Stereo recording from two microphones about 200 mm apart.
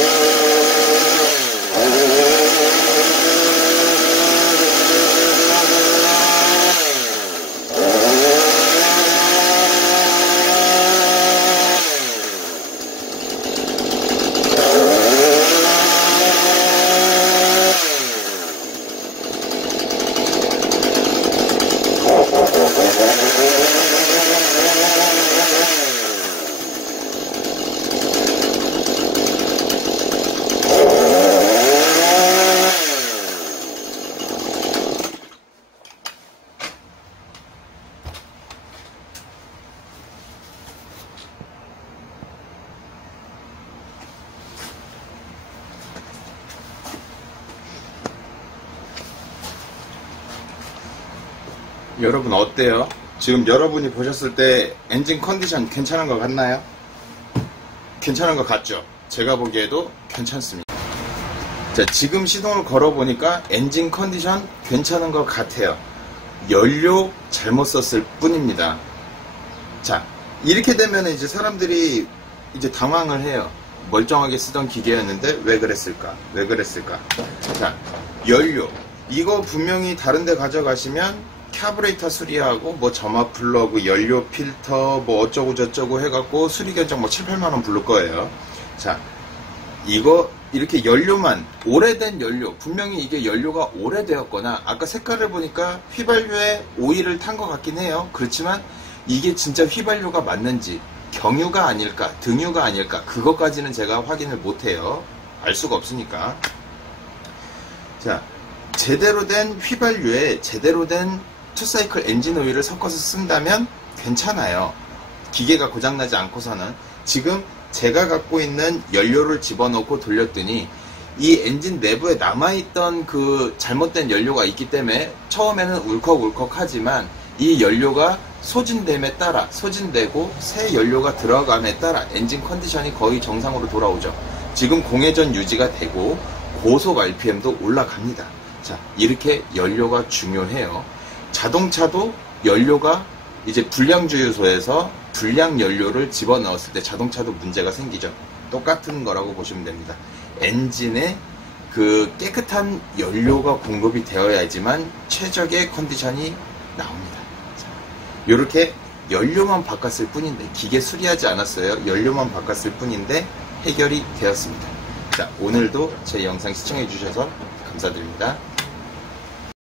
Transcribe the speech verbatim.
여러분 어때요? 지금 여러분이 보셨을 때 엔진 컨디션 괜찮은 것 같나요? 괜찮은 것 같죠? 제가 보기에도 괜찮습니다. 자, 지금 시동을 걸어보니까 엔진 컨디션 괜찮은 것 같아요. 연료 잘못 썼을 뿐입니다. 자, 이렇게 되면 이제 사람들이 이제 당황을 해요. 멀쩡하게 쓰던 기계였는데 왜 그랬을까? 왜 그랬을까? 자, 연료. 이거 분명히 다른 데 가져가시면 카브레이터 수리하고 뭐 점화 플러그, 연료 필터 뭐 어쩌고 저쩌고 해갖고 수리 견적 뭐 칠, 팔만 원 부를 거예요. 자, 이거 이렇게 연료만, 오래된 연료, 분명히 이게 연료가 오래되었거나 아까 색깔을 보니까 휘발유에 오일을 탄 것 같긴 해요. 그렇지만 이게 진짜 휘발유가 맞는지, 경유가 아닐까, 등유가 아닐까, 그것까지는 제가 확인을 못해요. 알 수가 없으니까. 자, 제대로 된 휘발유에 제대로 된 투사이클 엔진 오일을 섞어서 쓴다면 괜찮아요. 기계가 고장나지 않고서는. 지금 제가 갖고 있는 연료를 집어넣고 돌렸더니 이 엔진 내부에 남아있던 그 잘못된 연료가 있기 때문에 처음에는 울컥울컥 하지만 이 연료가 소진됨에 따라, 소진되고 새 연료가 들어감에 따라 엔진 컨디션이 거의 정상으로 돌아오죠. 지금 공회전 유지가 되고 고속 알피엠도 올라갑니다. 자, 이렇게 연료가 중요해요. 자동차도 연료가 이제 불량주유소에서 불량 연료를 집어넣었을 때 자동차도 문제가 생기죠. 똑같은 거라고 보시면 됩니다. 엔진에 그 깨끗한 연료가 공급이 되어야지만 최적의 컨디션이 나옵니다. 자, 이렇게 연료만 바꿨을 뿐인데, 기계 수리하지 않았어요. 연료만 바꿨을 뿐인데 해결이 되었습니다. 자, 오늘도 제 영상 시청해 주셔서 감사드립니다.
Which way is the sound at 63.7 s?
15° left (ahead or behind).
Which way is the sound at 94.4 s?
20° left (ahead or behind).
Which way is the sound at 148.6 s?
15° left (ahead or behind).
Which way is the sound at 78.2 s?
20° left (ahead or behind).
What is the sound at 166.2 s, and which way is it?
Speech, 20° left (ahead or behind).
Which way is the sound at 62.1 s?
15° left (ahead or behind).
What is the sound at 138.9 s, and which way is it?
Speech, 20° left (ahead or behind).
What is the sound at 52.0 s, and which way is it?
Speech, 15° left (ahead or behind).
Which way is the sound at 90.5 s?
15° left (ahead or behind).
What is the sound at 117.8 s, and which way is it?
Speech, 15° left (ahead or behind).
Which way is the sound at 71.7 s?
15° left (ahead or behind).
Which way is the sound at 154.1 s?
15° left (ahead or behind).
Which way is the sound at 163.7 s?
20° left (ahead or behind).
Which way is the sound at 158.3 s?
15° left (ahead or behind).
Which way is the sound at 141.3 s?
15° left (ahead or behind).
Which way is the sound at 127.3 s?
15° left (ahead or behind).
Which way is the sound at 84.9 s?
15° left (ahead or behind).